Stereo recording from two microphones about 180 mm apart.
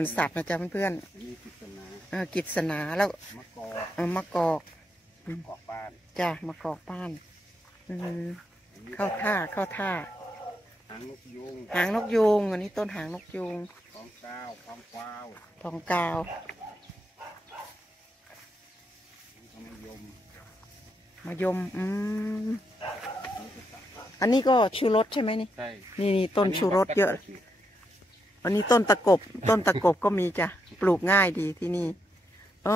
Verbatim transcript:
สับนะจ๊ะเพื่อนๆกิษณาแล้วมะกอกจ้ะมะกอกป้านเข้าท่าเข้าท่าหางนกยูงหางนกยูงอันนี้ต้นหางนกยูงทองกาวทองกาวทองกาวมะยมอืมอันนี้ก็ชูรสใช่ไหมนี่ใช่นี่นี่ต้นชูรสเยอะอันนี้ต้นตะกบต้นตะกบก็มีจ้ะปลูกง่ายดีที่นี่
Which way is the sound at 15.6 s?
5° left (ahead or behind).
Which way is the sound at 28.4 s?
15° left (ahead or behind).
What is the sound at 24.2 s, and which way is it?
Speech, 25° left (ahead or behind).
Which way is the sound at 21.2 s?
10° left (ahead or behind).